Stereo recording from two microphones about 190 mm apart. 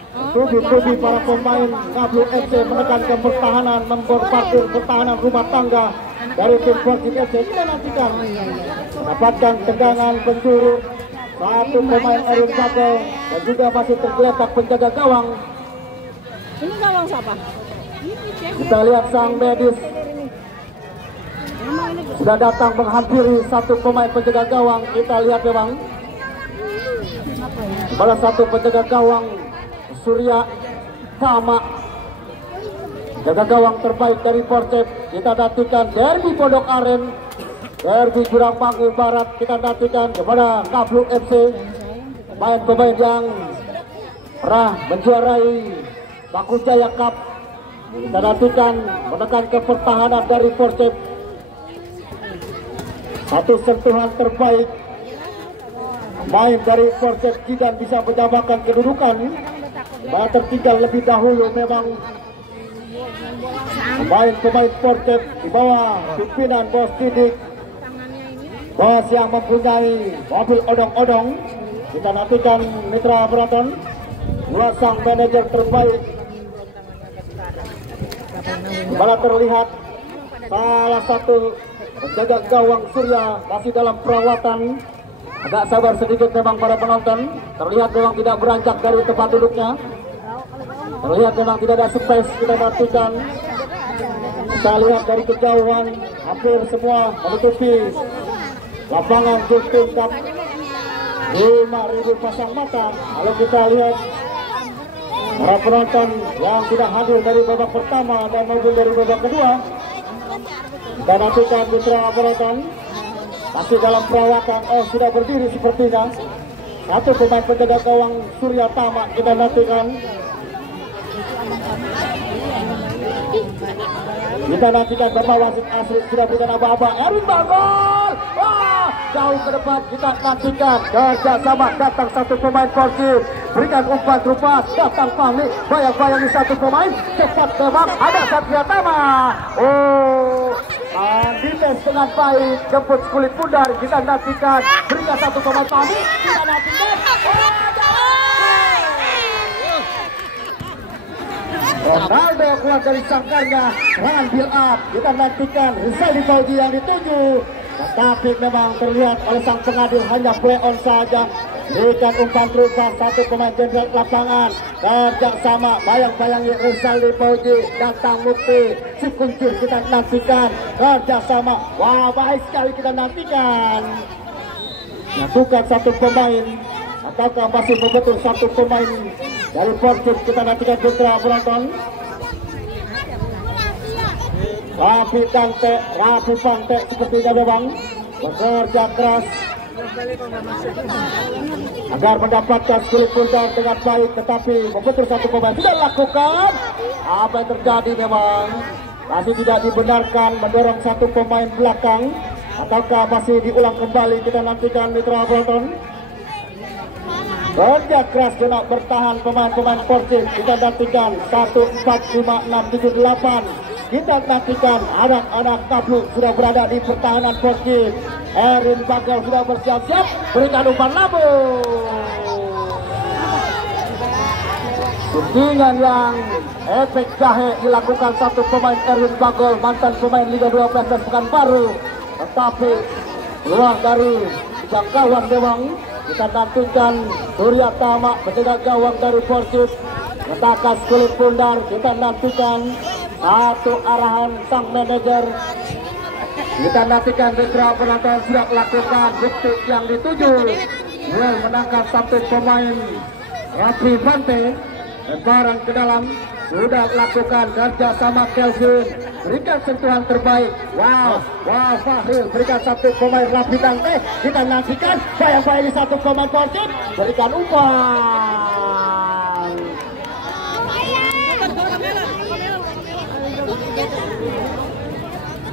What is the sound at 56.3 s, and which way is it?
Speech, 40° right (ahead or behind).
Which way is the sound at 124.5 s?
40° right (ahead or behind).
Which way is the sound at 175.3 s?
40° right (ahead or behind).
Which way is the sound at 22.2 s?
30° right (ahead or behind).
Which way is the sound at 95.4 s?
40° right (ahead or behind).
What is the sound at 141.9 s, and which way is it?
A woman's voice, 25° right (ahead or behind).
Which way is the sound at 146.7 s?
25° right (ahead or behind).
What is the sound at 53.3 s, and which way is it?
Speech, 40° right (ahead or behind).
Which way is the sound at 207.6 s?
40° right (ahead or behind).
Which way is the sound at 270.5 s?
30° left (ahead or behind).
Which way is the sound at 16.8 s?
35° right (ahead or behind).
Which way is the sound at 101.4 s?
40° right (ahead or behind).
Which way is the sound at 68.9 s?
40° right (ahead or behind).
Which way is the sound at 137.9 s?
5° left (ahead or behind).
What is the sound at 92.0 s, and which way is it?
A man's voice, 30° right (ahead or behind).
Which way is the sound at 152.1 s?
60° right (ahead or behind).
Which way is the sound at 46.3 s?
35° right (ahead or behind).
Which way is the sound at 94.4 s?
25° right (ahead or behind).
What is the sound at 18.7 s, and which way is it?
Music, 30° right (ahead or behind).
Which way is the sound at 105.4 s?
40° right (ahead or behind).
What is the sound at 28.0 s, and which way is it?
A man's voice, 30° right (ahead or behind).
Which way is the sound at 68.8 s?
40° right (ahead or behind).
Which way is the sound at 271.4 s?
50° right (ahead or behind).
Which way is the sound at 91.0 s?
30° right (ahead or behind).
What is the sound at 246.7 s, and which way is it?
Speech, 50° right (ahead or behind).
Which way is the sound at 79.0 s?
40° right (ahead or behind).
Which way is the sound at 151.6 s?
40° right (ahead or behind).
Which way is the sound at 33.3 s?
25° right (ahead or behind).